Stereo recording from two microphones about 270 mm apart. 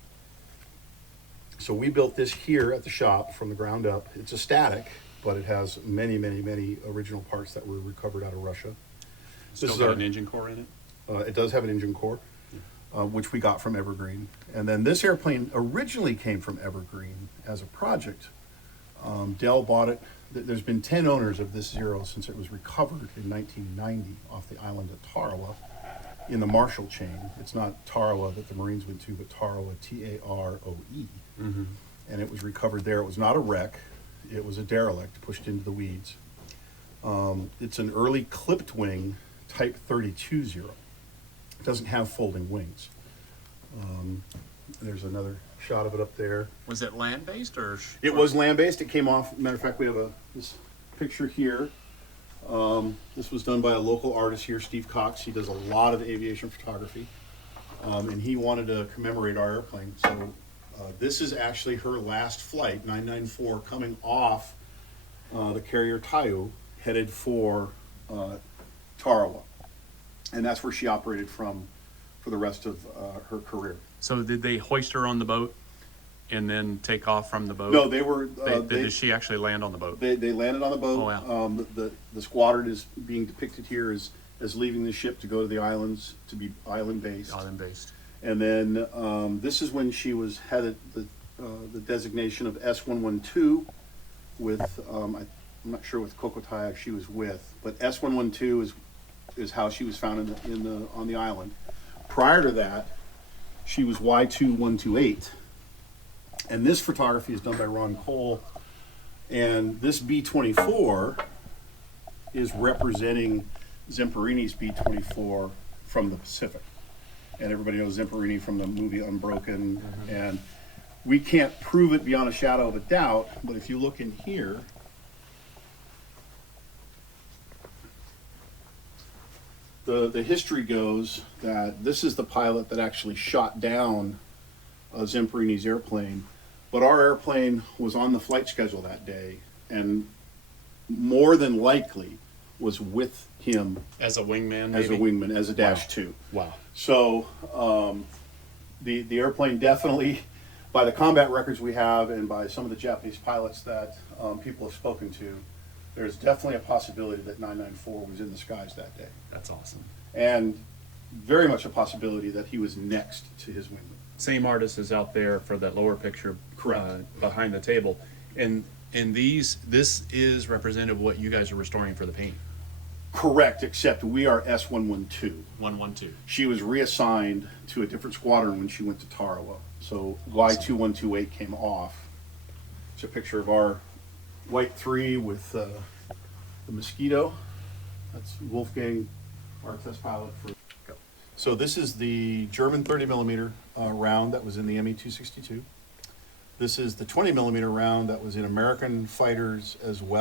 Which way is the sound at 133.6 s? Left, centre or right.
Right.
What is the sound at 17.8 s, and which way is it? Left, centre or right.
Speech, right.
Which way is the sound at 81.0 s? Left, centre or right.
Centre.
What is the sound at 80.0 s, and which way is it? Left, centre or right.
Speech, centre.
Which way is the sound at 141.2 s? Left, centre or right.
Centre.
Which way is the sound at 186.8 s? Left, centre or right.
Centre.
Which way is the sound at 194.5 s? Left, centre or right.
Right.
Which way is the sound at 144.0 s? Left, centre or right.
Right.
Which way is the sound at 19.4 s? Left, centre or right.
Right.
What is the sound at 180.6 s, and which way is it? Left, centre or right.
Speech, right.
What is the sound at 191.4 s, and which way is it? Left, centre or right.
Speech, right.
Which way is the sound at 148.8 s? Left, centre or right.
Centre.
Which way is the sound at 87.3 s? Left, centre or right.
Centre.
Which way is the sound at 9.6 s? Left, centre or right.
Right.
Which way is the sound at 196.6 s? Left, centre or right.
Right.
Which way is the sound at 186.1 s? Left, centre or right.
Centre.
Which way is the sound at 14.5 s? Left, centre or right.
Right.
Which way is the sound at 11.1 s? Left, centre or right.
Right.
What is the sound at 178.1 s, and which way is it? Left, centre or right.
Speech, right.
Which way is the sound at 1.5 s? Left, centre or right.
Right.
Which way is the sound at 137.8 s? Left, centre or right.
Right.